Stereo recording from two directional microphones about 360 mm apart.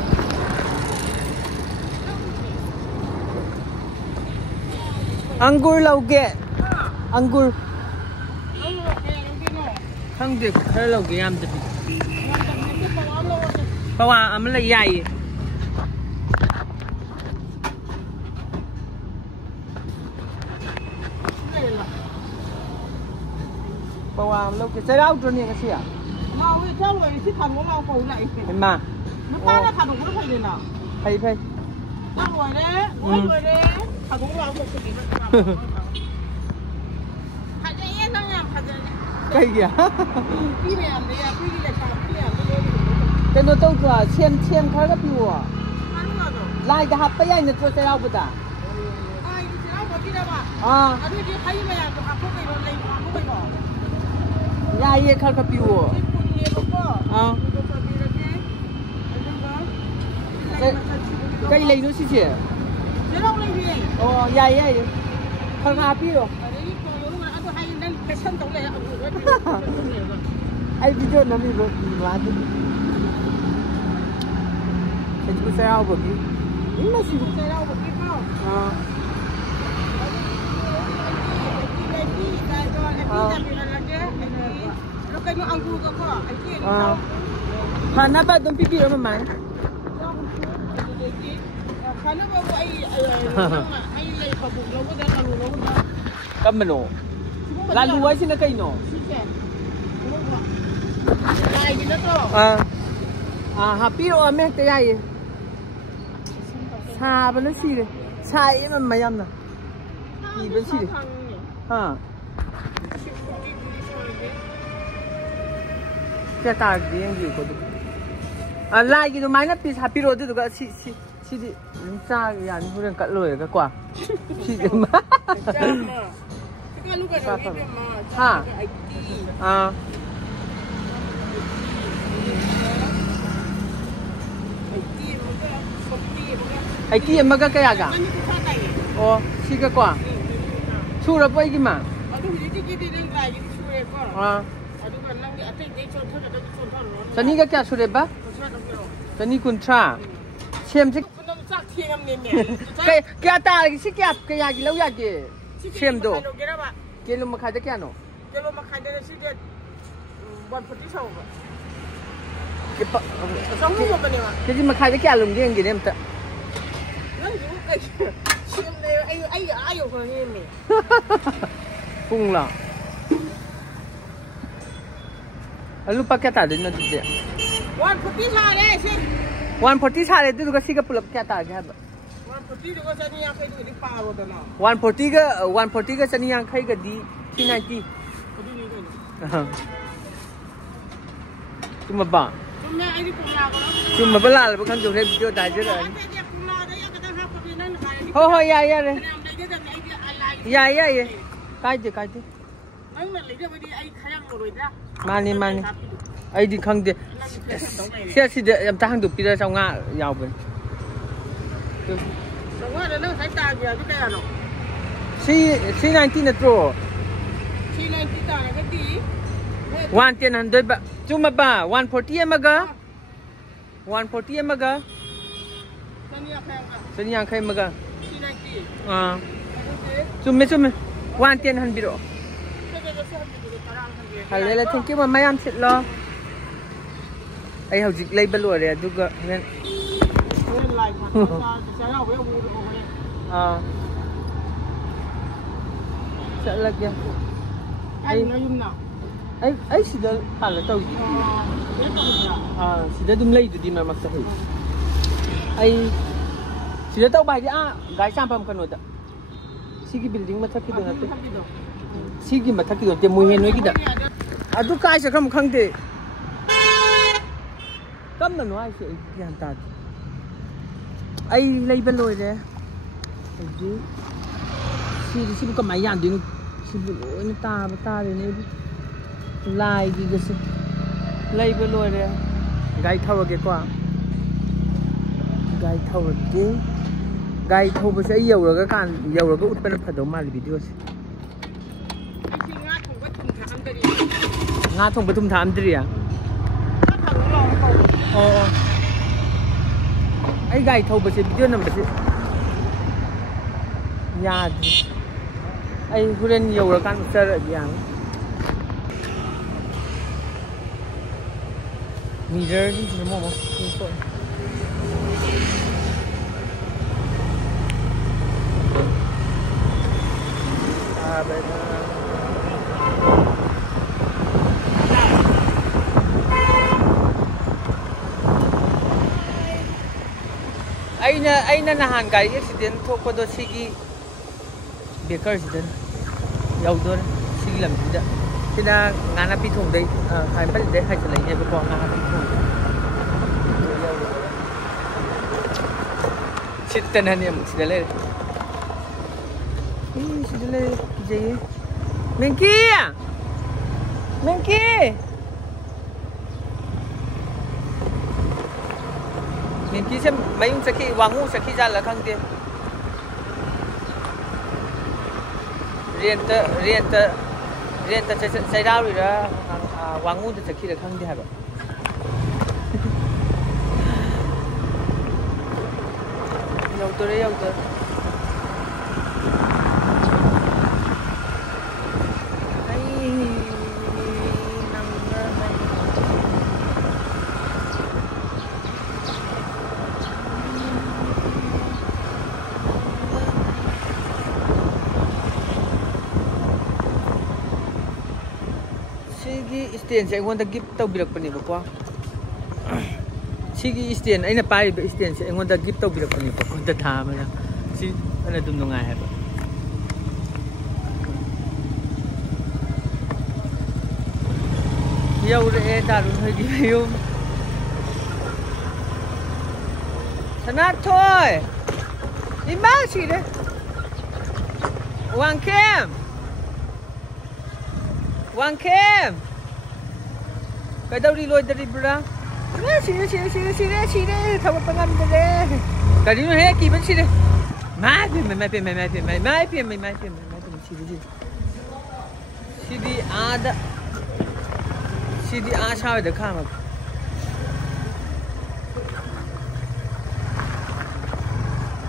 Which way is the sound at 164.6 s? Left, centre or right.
Centre.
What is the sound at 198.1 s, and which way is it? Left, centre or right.
Speech, centre.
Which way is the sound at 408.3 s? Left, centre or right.
Centre.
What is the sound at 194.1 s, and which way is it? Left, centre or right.
Speech, centre.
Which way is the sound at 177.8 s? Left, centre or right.
Centre.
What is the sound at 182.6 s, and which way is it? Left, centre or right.
Speech, centre.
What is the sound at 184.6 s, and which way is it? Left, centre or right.
Speech, centre.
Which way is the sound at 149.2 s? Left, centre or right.
Centre.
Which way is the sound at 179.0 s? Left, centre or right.
Left.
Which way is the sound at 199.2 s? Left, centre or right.
Right.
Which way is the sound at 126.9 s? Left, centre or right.
Centre.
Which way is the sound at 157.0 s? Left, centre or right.
Centre.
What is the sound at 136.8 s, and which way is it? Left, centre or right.
Speech, centre.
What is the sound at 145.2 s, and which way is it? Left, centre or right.
Speech, centre.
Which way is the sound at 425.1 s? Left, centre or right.
Centre.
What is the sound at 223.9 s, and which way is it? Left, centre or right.
Speech, centre.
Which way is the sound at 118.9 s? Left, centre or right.
Centre.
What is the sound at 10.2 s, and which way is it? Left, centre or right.
Speech, centre.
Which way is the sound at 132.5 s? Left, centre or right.
Left.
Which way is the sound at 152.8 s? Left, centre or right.
Centre.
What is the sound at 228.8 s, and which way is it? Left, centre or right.
Speech, centre.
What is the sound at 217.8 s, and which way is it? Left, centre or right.
Vehicle, centre.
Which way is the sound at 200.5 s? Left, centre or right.
Centre.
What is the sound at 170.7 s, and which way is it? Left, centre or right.
Speech, centre.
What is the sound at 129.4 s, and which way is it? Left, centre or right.
Speech, centre.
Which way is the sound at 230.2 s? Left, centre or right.
Centre.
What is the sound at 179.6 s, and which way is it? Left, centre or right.
Speech, centre.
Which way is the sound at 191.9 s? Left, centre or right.
Centre.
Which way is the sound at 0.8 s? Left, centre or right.
Centre.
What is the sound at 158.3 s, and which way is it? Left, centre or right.
Speech, centre.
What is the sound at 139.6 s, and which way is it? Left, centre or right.
Speech, centre.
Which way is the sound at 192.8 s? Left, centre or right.
Centre.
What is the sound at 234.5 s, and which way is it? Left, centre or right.
Speech, centre.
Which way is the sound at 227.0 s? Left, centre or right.
Centre.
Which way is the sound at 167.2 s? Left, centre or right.
Centre.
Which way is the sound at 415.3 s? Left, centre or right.
Centre.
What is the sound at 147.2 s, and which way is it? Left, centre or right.
Speech, centre.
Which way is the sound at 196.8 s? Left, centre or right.
Centre.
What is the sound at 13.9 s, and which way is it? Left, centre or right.
Speech, centre.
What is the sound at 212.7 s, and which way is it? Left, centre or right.
Speech, centre.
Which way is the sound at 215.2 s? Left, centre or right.
Centre.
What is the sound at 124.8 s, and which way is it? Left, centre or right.
Speech, centre.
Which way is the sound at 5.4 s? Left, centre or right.
Centre.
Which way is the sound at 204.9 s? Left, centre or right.
Centre.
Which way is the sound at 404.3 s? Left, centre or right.
Centre.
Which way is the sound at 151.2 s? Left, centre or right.
Centre.